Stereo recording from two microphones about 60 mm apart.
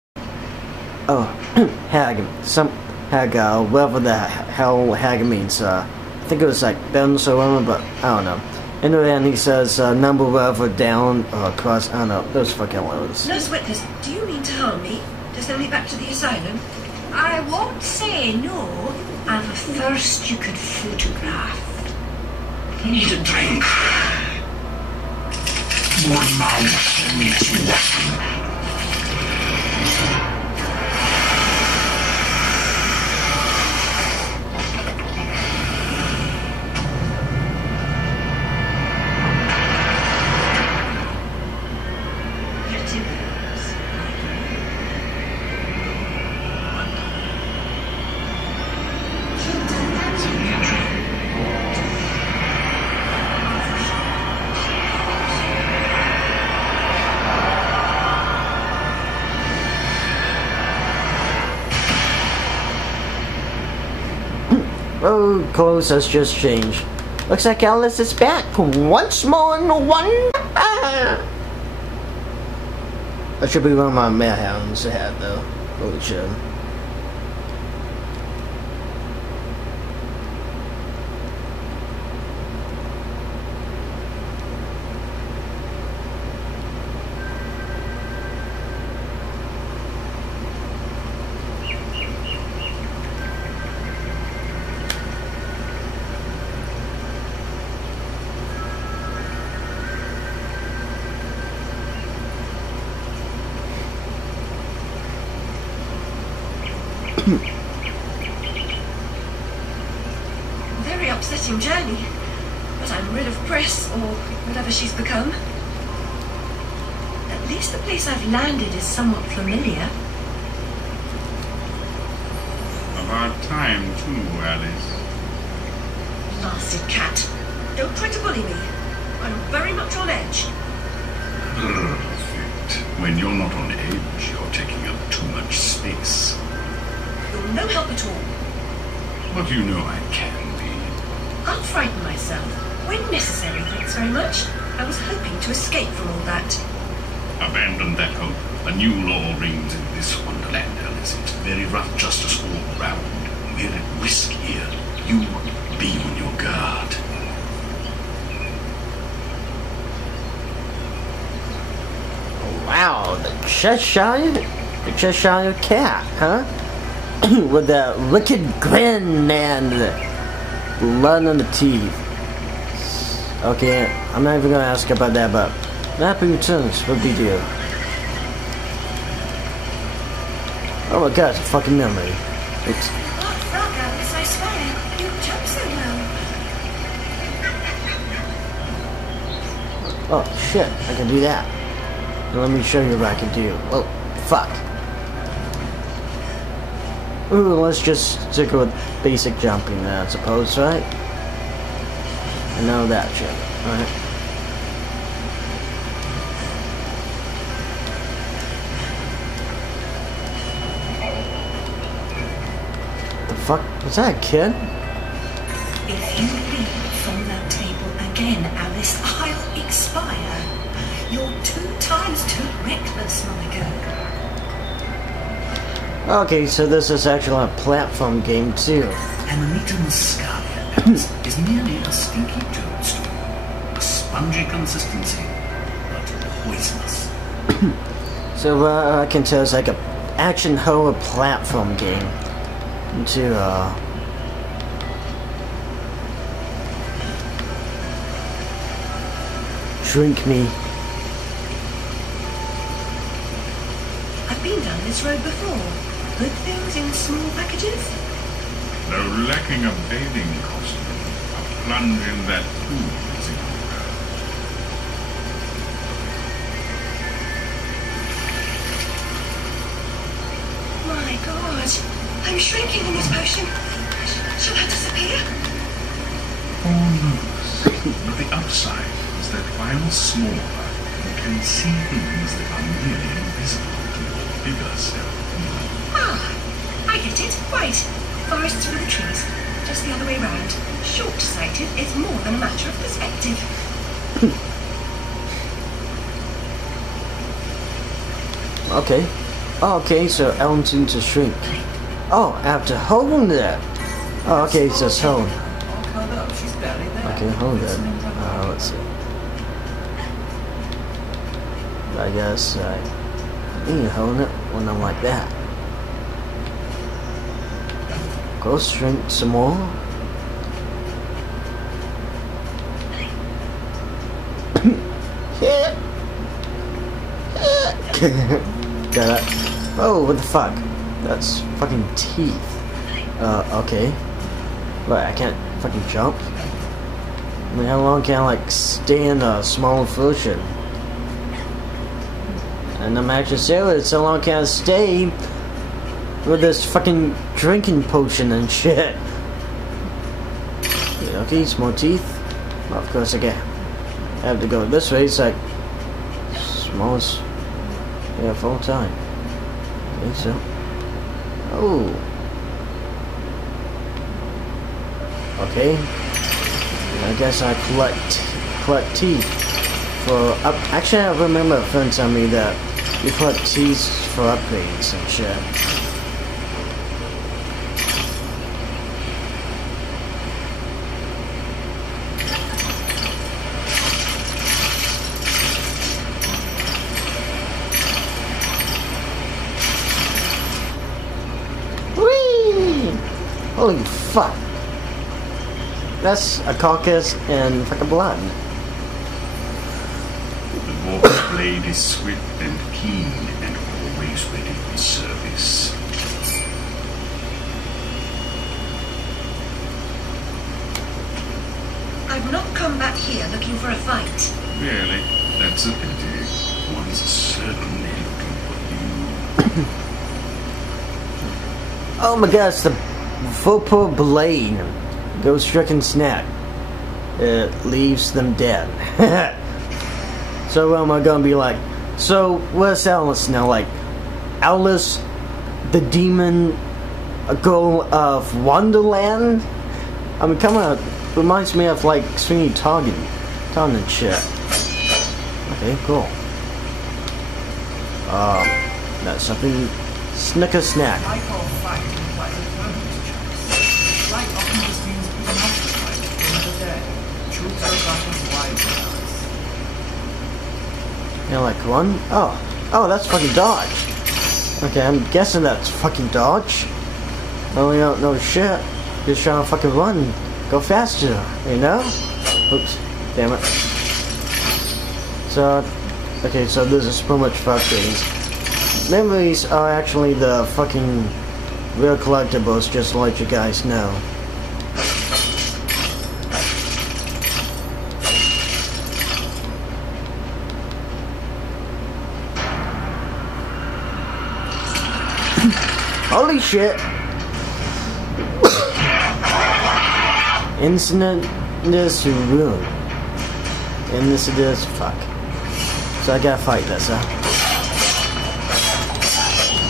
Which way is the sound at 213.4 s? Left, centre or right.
Right.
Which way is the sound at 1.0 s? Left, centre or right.
Right.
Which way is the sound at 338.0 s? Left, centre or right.
Right.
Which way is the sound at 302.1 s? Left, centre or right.
Right.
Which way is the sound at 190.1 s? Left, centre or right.
Right.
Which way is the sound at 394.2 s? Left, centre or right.
Right.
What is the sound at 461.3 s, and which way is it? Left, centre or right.
Speech, right.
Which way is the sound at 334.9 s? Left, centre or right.
Right.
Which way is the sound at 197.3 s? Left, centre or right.
Right.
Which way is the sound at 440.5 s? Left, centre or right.
Right.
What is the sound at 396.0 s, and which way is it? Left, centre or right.
Speech, right.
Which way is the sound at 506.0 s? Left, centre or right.
Right.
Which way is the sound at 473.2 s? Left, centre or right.
Right.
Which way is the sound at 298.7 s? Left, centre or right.
Right.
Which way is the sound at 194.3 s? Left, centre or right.
Right.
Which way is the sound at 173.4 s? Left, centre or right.
Right.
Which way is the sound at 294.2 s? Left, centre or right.
Right.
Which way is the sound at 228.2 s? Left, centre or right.
Right.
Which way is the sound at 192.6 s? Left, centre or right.
Right.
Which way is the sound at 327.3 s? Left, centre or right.
Right.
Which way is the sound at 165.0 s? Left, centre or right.
Right.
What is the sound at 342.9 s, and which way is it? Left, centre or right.
Speech, right.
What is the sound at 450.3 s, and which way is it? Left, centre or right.
Speech, right.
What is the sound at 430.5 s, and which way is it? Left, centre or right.
Speech, right.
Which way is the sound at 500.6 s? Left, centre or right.
Right.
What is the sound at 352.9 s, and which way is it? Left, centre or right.
Speech, right.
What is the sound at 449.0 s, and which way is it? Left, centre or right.
Speech, right.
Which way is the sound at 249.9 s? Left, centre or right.
Right.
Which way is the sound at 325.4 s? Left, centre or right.
Right.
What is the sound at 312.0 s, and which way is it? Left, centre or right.
Speech, right.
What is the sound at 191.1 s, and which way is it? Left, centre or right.
Speech, right.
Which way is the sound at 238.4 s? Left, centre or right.
Right.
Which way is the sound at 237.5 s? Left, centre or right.
Right.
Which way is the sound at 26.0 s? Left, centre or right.
Centre.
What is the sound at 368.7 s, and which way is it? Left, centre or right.
Speech, right.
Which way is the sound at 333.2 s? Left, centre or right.
Right.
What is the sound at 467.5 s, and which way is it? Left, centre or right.
Speech, right.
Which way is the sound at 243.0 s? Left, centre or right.
Right.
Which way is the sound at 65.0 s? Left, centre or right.
Right.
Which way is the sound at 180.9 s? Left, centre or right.
Right.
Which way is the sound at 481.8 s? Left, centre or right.
Right.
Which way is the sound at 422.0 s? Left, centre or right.
Right.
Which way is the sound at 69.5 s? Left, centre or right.
Right.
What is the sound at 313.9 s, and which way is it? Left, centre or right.
Speech, right.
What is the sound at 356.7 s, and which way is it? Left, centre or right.
Speech, right.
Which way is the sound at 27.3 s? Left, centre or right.
Centre.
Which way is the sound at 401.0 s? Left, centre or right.
Right.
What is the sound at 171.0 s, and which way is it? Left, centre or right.
Speech, right.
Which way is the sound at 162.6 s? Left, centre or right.
Right.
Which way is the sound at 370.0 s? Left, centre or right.
Right.